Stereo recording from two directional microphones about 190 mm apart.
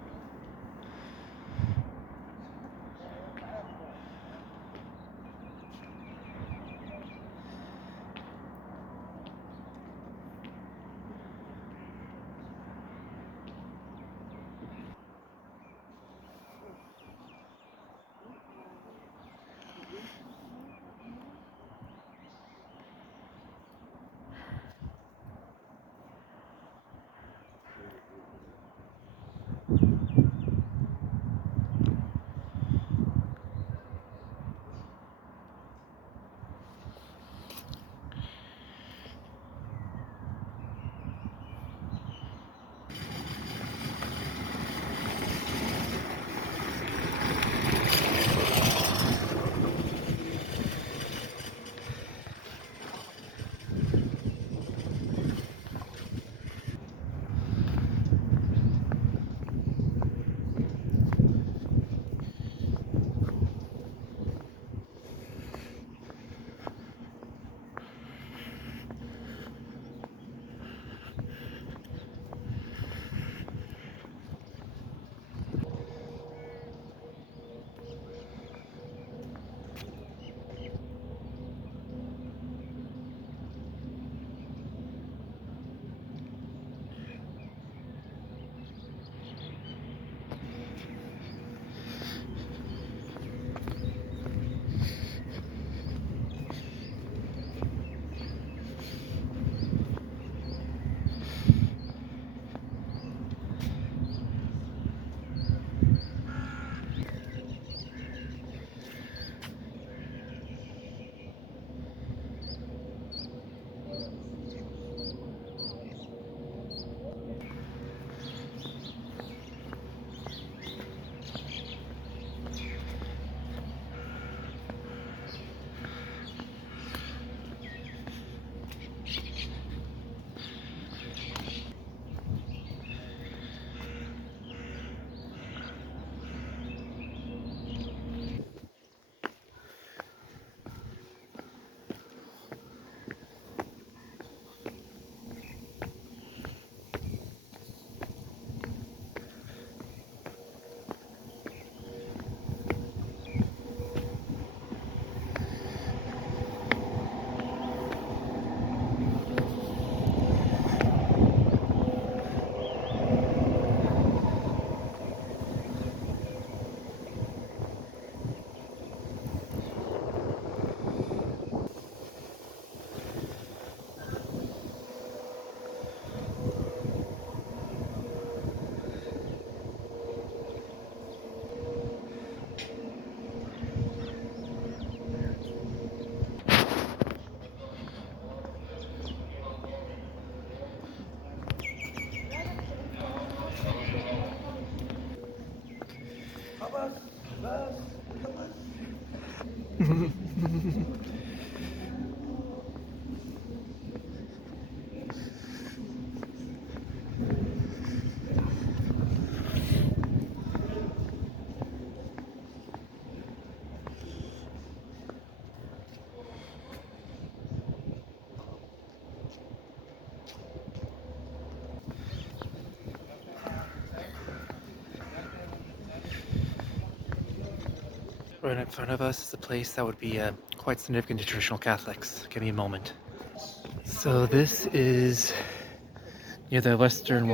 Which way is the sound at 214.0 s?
40° right (ahead or behind).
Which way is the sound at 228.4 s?
Centre (ahead or behind).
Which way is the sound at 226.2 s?
Centre (ahead or behind).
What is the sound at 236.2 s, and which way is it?
Speech, 25° right (ahead or behind).